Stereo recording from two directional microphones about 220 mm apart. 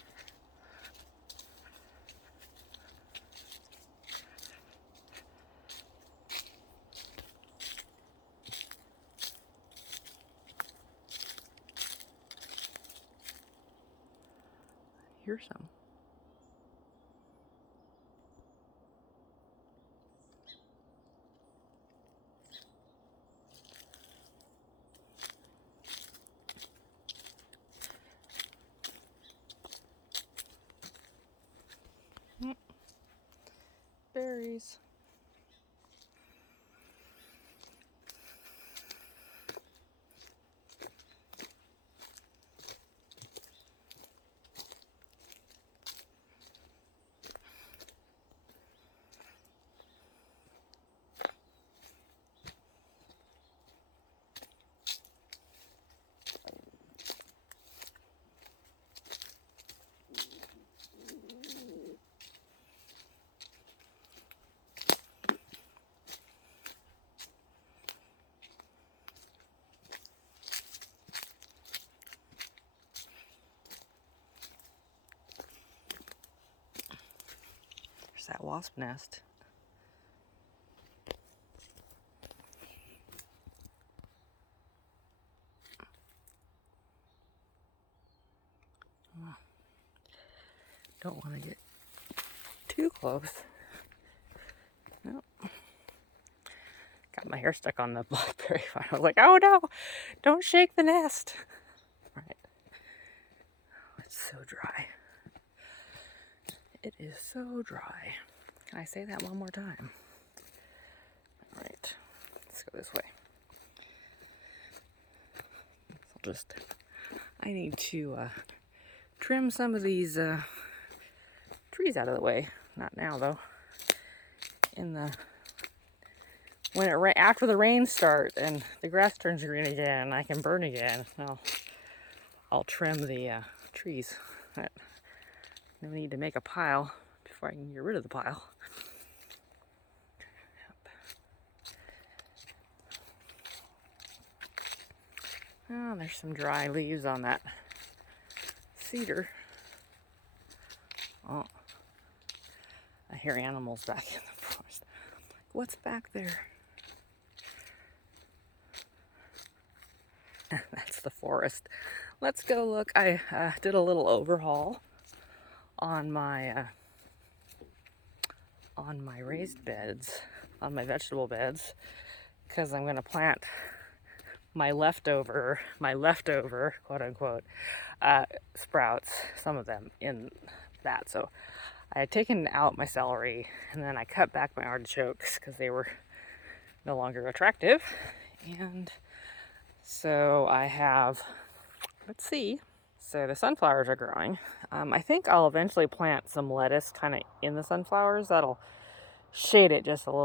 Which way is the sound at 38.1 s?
15° right (ahead or behind).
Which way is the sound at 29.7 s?
50° left (ahead or behind).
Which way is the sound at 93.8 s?
40° left (ahead or behind).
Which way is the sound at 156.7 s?
50° left (ahead or behind).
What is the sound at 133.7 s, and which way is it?
Speech, 15° right (ahead or behind).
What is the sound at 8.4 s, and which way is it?
Biting, 50° left (ahead or behind).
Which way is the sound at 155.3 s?
25° right (ahead or behind).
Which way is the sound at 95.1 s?
10° right (ahead or behind).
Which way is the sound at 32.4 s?
25° right (ahead or behind).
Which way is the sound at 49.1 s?
50° left (ahead or behind).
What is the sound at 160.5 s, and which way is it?
Speech, 10° right (ahead or behind).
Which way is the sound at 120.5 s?
25° right (ahead or behind).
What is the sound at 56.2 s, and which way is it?
Biting, 50° left (ahead or behind).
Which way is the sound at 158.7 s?
50° left (ahead or behind).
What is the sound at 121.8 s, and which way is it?
Speech, 10° right (ahead or behind).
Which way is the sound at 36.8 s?
10° right (ahead or behind).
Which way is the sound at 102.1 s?
15° right (ahead or behind).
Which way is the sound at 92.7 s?
10° right (ahead or behind).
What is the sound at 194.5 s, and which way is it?
Speech, 25° right (ahead or behind).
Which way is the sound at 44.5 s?
45° left (ahead or behind).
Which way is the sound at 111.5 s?
50° left (ahead or behind).